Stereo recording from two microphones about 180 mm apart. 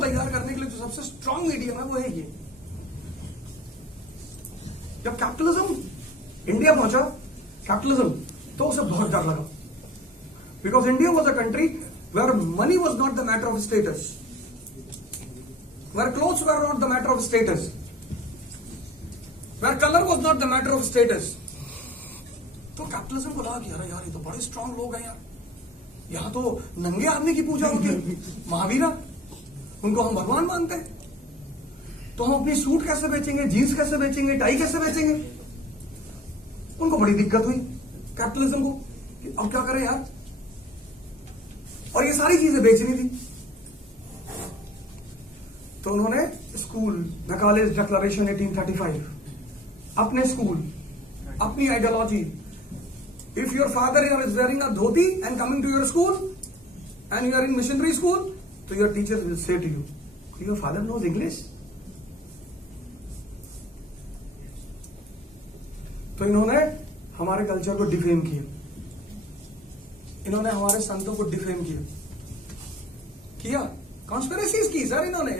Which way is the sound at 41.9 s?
50° left (ahead or behind).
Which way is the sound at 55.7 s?
60° left (ahead or behind).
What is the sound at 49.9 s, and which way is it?
A man's voice, 55° left (ahead or behind).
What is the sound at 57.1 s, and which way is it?
A man's voice, 60° left (ahead or behind).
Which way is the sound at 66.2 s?
55° left (ahead or behind).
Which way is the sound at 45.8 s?
50° left (ahead or behind).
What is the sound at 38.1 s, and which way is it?
A man's voice, 50° left (ahead or behind).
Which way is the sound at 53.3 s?
55° left (ahead or behind).